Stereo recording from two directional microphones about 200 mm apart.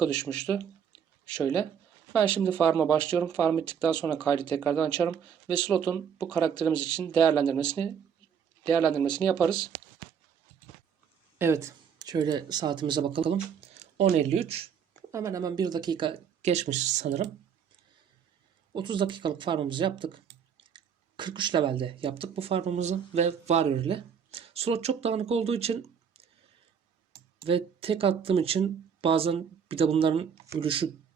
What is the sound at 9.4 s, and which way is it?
Speech, 20° left (ahead or behind).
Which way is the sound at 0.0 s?
20° left (ahead or behind).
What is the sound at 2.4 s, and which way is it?
Speech, 5° left (ahead or behind).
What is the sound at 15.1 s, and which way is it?
Speech, 15° right (ahead or behind).